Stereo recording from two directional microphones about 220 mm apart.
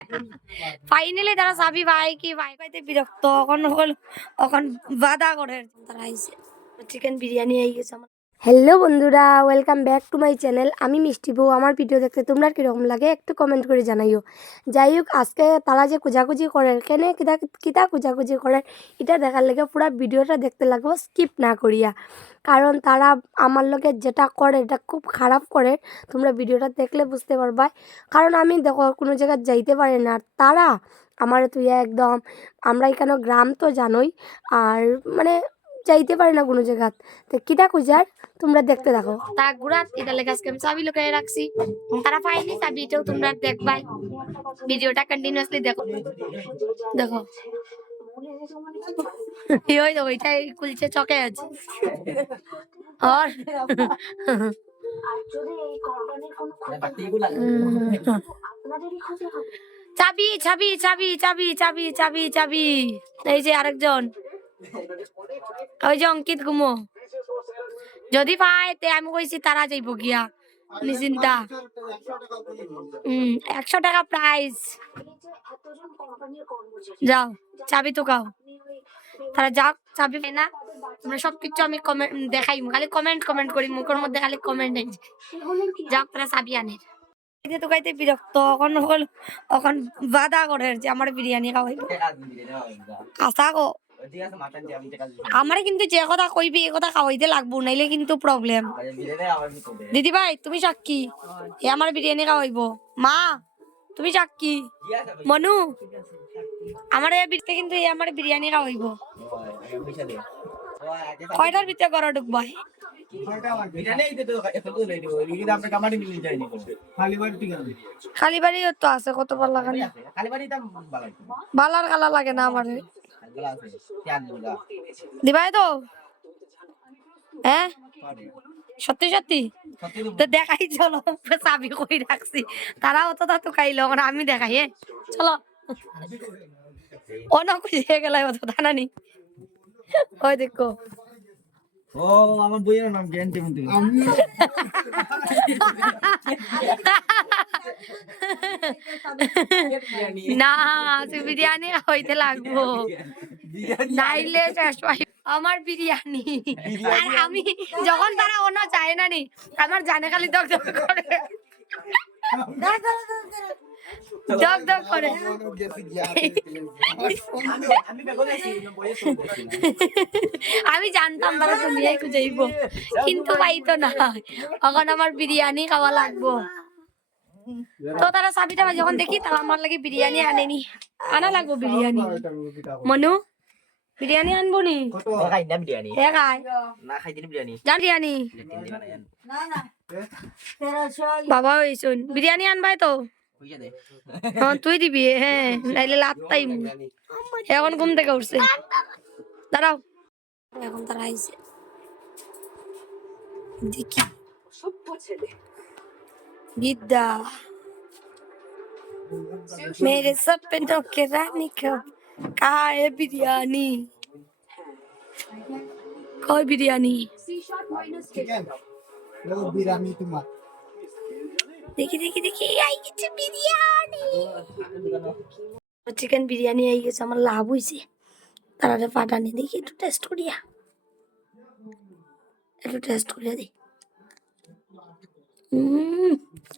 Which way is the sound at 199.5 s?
Centre (ahead or behind).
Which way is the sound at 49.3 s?
Centre (ahead or behind).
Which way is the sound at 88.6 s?
35° right (ahead or behind).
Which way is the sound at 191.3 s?
Centre (ahead or behind).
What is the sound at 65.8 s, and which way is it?
A woman's voice, centre (ahead or behind).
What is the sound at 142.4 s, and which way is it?
A woman's voice, 35° left (ahead or behind).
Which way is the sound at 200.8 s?
25° right (ahead or behind).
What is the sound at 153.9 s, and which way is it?
A woman's voice, 10° left (ahead or behind).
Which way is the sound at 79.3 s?
5° left (ahead or behind).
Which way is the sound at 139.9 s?
5° right (ahead or behind).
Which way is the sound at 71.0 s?
Centre (ahead or behind).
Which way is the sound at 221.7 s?
Centre (ahead or behind).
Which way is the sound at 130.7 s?
15° right (ahead or behind).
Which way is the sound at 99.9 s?
Centre (ahead or behind).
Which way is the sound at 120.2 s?
10° left (ahead or behind).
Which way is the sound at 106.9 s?
5° left (ahead or behind).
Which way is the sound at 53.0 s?
Centre (ahead or behind).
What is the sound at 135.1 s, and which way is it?
A child's voice, 15° left (ahead or behind).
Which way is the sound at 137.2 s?
15° left (ahead or behind).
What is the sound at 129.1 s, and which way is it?
A woman's voice, centre (ahead or behind).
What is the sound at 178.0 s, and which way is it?
A woman's voice, 30° right (ahead or behind).